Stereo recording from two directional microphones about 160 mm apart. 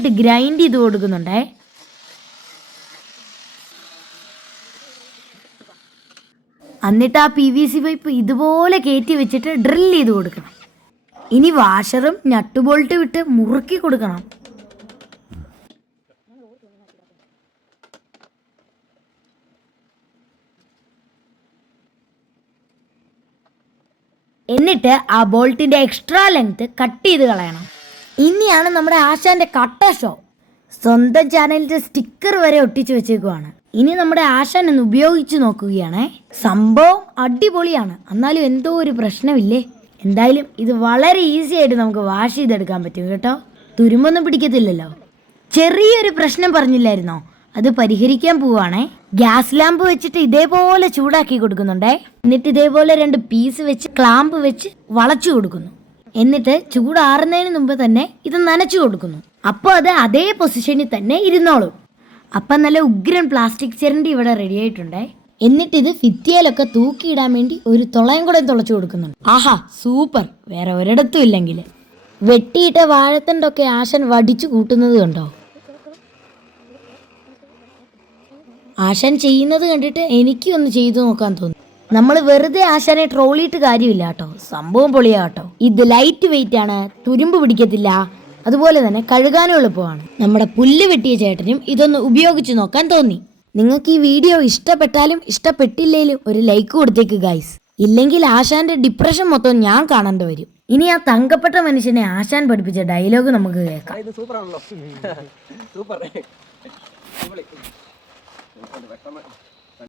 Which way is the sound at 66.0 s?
25° right (ahead or behind).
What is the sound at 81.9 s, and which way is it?
A woman's voice, 20° right (ahead or behind).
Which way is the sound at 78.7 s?
35° right (ahead or behind).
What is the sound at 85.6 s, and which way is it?
Speech, 25° right (ahead or behind).